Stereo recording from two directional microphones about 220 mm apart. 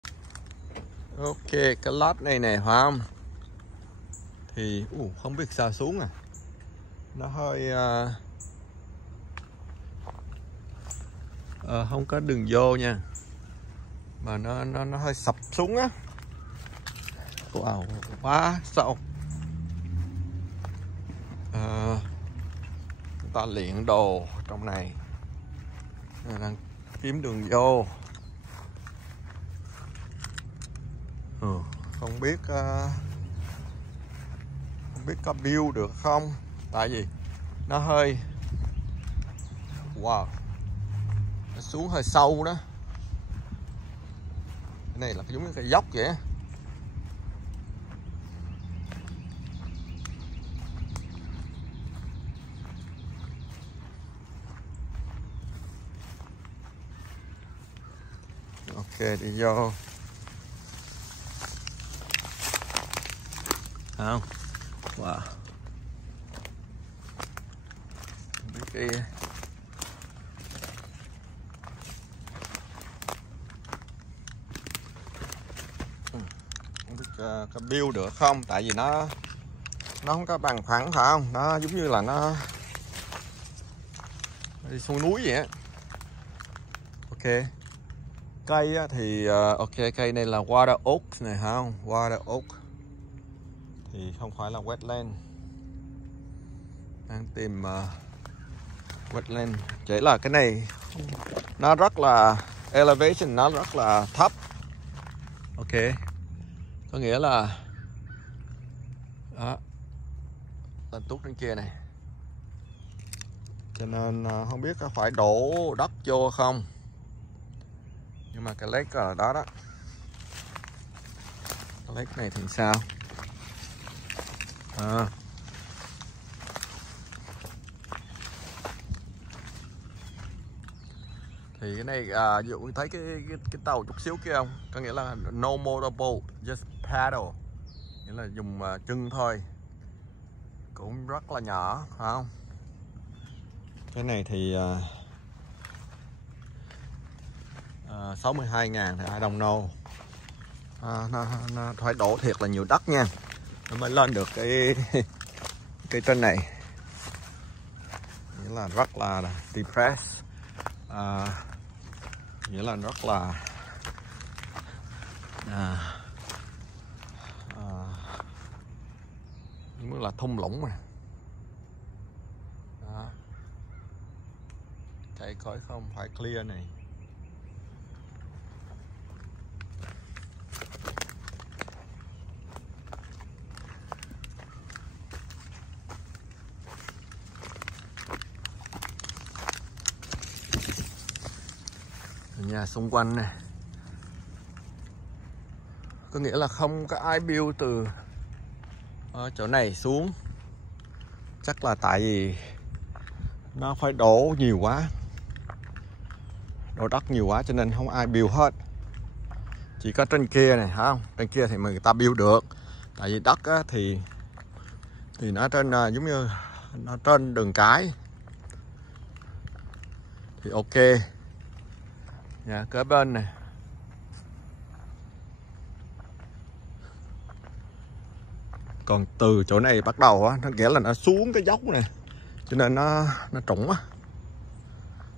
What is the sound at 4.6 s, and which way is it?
Speech, 30° left (ahead or behind).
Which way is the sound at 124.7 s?
5° left (ahead or behind).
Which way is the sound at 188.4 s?
40° left (ahead or behind).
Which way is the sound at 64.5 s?
15° left (ahead or behind).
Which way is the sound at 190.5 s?
45° left (ahead or behind).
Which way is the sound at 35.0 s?
10° left (ahead or behind).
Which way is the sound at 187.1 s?
15° left (ahead or behind).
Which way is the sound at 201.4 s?
15° left (ahead or behind).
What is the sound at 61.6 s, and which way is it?
Walk, 45° left (ahead or behind).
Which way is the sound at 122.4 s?
15° left (ahead or behind).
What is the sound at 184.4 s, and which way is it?
Biting, 10° left (ahead or behind).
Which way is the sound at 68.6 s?
5° left (ahead or behind).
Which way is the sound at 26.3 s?
15° left (ahead or behind).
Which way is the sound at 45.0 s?
15° left (ahead or behind).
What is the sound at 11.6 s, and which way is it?
Speech, 5° right (ahead or behind).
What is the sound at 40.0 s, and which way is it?
Speech, 10° left (ahead or behind).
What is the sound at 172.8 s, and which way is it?
Crow, 10° left (ahead or behind).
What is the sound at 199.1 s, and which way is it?
Speech, 25° left (ahead or behind).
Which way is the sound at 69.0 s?
5° left (ahead or behind).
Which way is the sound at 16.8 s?
30° left (ahead or behind).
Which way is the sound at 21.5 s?
5° left (ahead or behind).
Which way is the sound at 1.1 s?
25° left (ahead or behind).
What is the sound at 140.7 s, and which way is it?
Speech, 10° left (ahead or behind).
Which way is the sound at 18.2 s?
Centre (ahead or behind).